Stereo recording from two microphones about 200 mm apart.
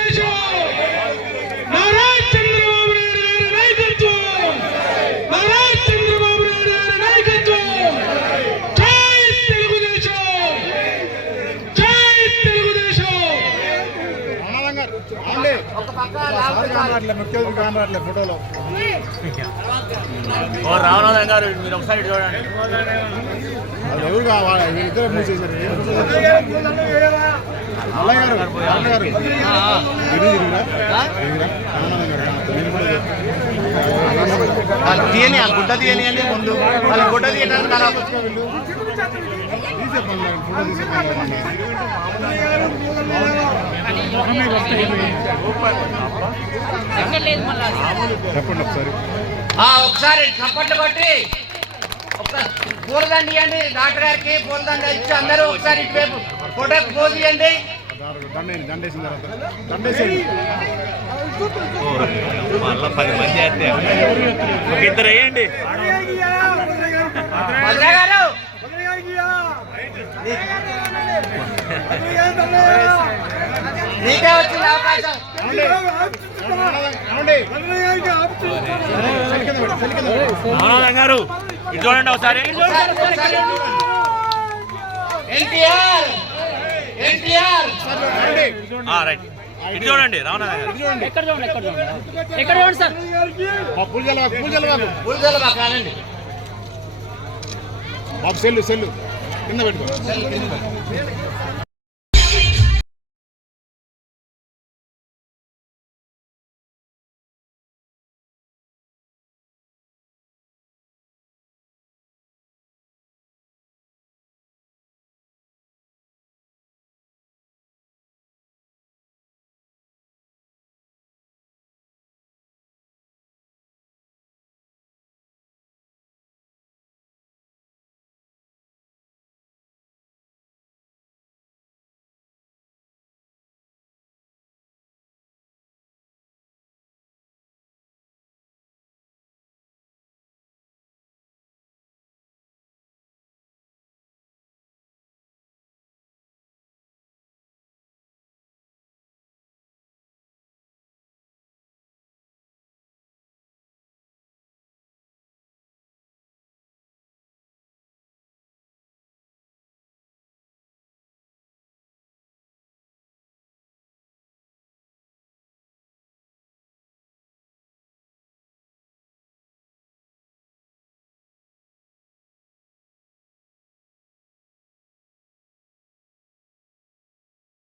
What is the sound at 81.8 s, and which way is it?
Speech, 5° left (ahead or behind).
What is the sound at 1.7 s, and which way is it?
Cat, 35° right (ahead or behind).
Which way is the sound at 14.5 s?
50° left (ahead or behind).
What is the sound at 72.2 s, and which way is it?
Speech, 70° right (ahead or behind).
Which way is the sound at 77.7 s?
65° right (ahead or behind).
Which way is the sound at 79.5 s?
55° left (ahead or behind).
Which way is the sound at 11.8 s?
35° right (ahead or behind).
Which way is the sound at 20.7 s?
25° right (ahead or behind).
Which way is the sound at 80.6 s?
20° left (ahead or behind).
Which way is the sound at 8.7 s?
35° right (ahead or behind).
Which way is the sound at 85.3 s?
40° right (ahead or behind).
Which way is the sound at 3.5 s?
30° right (ahead or behind).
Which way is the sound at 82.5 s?
35° right (ahead or behind).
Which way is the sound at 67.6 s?
10° left (ahead or behind).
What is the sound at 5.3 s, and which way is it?
Music, 35° right (ahead or behind).